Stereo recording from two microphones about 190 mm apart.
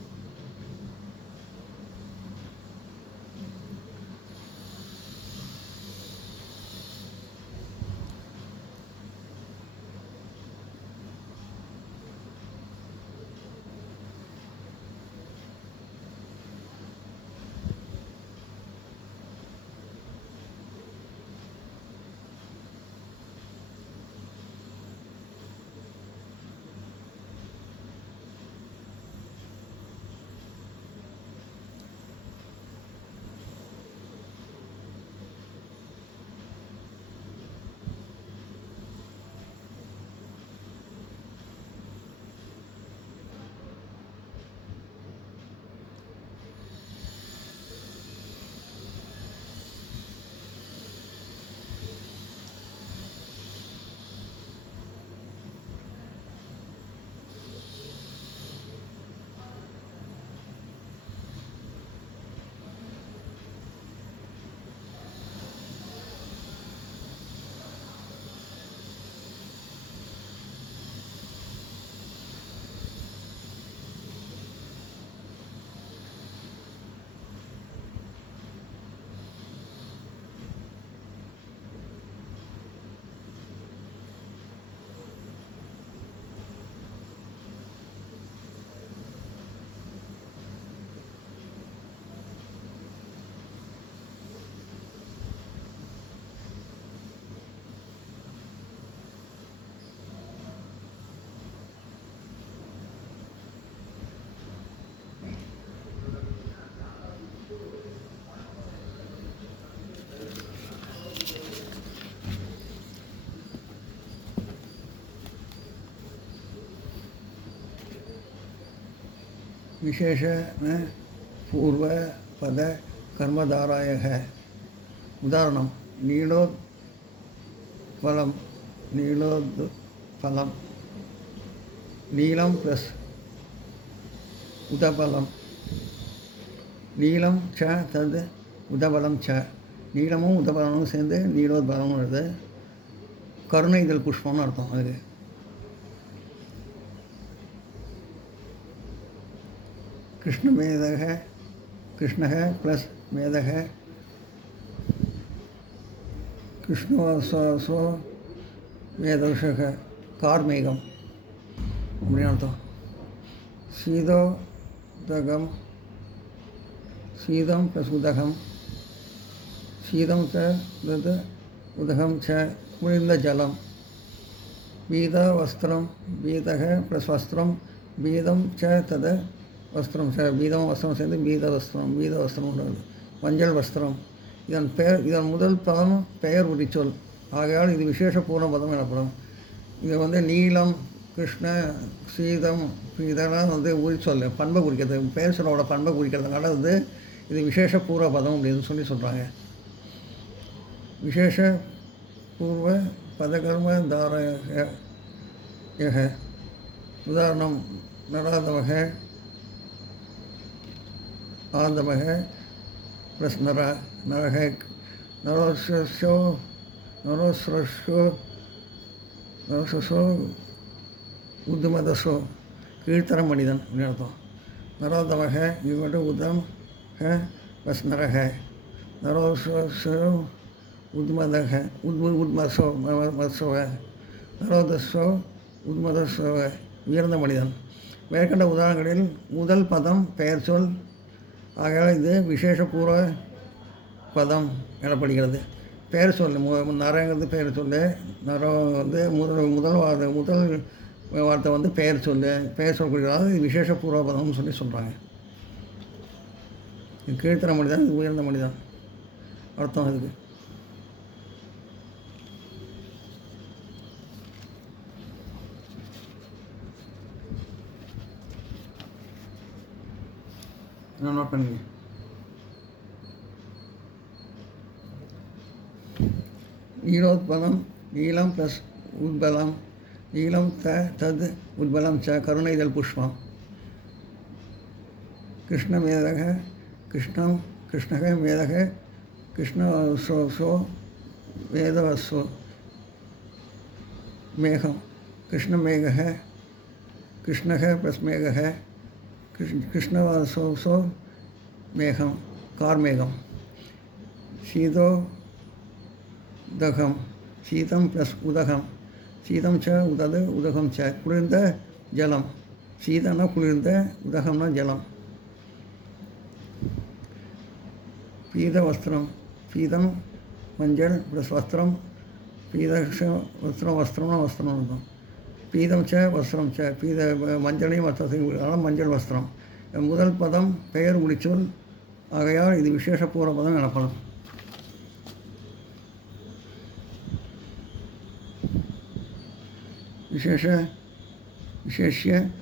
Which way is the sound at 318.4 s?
50° right (ahead or behind).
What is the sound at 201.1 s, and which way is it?
A man's voice, 50° right (ahead or behind).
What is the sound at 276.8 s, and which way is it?
Speech, 50° right (ahead or behind).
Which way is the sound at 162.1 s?
45° right (ahead or behind).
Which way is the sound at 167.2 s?
45° right (ahead or behind).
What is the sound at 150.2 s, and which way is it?
Speech, 45° right (ahead or behind).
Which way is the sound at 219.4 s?
55° right (ahead or behind).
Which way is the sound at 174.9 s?
45° right (ahead or behind).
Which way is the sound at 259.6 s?
50° right (ahead or behind).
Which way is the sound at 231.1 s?
55° right (ahead or behind).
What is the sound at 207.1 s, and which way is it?
Speech, 50° right (ahead or behind).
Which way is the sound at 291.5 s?
55° right (ahead or behind).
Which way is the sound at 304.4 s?
55° right (ahead or behind).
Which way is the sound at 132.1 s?
45° right (ahead or behind).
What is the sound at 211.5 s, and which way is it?
Speech, 50° right (ahead or behind).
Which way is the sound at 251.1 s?
50° right (ahead or behind).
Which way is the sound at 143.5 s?
45° right (ahead or behind).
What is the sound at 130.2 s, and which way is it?
A man's voice, 45° right (ahead or behind).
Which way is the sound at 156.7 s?
50° right (ahead or behind).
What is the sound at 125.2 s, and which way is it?
Speech, 45° right (ahead or behind).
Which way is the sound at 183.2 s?
50° right (ahead or behind).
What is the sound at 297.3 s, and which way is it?
A man's voice, 50° right (ahead or behind).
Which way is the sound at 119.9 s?
45° right (ahead or behind).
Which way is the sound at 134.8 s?
45° right (ahead or behind).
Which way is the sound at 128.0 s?
45° right (ahead or behind).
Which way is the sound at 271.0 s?
30° right (ahead or behind).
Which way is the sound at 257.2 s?
50° right (ahead or behind).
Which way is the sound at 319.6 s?
55° right (ahead or behind).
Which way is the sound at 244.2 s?
50° right (ahead or behind).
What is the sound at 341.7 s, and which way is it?
Speech, 50° right (ahead or behind).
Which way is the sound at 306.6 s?
55° right (ahead or behind).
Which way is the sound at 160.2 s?
50° right (ahead or behind).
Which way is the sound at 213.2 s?
50° right (ahead or behind).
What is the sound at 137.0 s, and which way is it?
Speech, 45° right (ahead or behind).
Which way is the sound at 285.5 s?
50° right (ahead or behind).